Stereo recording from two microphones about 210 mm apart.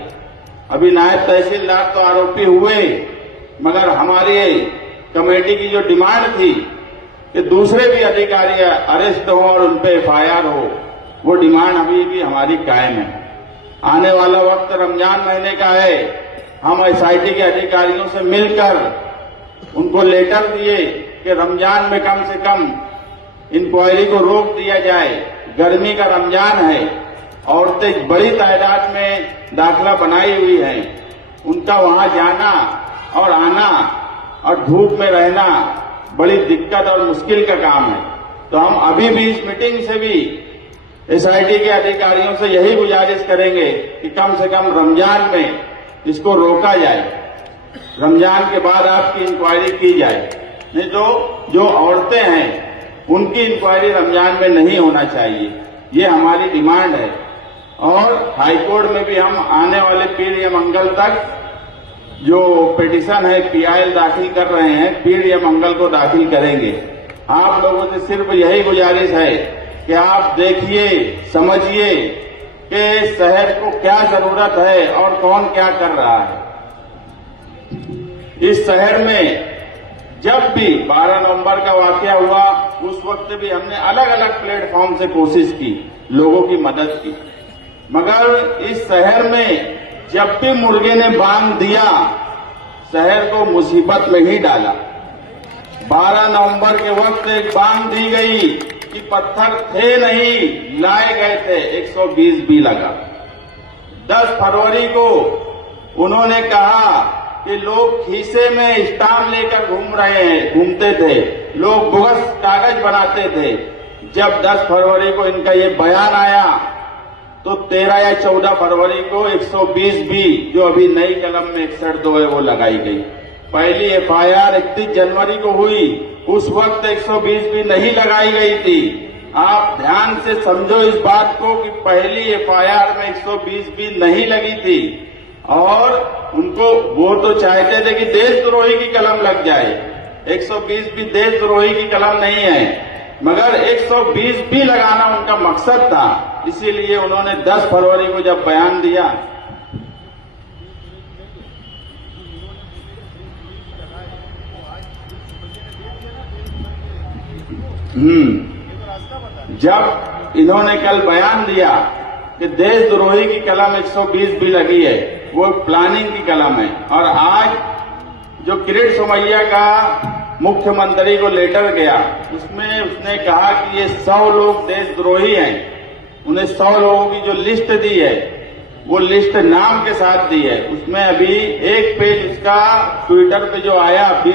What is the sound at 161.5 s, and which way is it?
A man's voice, 55° right (ahead or behind).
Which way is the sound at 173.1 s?
55° right (ahead or behind).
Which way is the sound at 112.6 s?
55° right (ahead or behind).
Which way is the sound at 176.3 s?
55° right (ahead or behind).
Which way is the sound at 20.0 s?
60° right (ahead or behind).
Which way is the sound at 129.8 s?
60° right (ahead or behind).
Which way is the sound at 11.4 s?
55° right (ahead or behind).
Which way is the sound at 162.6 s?
55° right (ahead or behind).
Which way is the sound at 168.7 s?
60° right (ahead or behind).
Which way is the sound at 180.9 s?
55° right (ahead or behind).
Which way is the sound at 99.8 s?
55° right (ahead or behind).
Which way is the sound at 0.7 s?
55° right (ahead or behind).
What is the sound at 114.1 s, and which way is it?
A man's voice, 55° right (ahead or behind).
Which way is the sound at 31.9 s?
55° right (ahead or behind).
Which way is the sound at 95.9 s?
60° right (ahead or behind).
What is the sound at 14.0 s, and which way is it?
A man's voice, 55° right (ahead or behind).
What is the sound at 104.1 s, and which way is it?
A man's voice, 55° right (ahead or behind).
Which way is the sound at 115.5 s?
55° right (ahead or behind).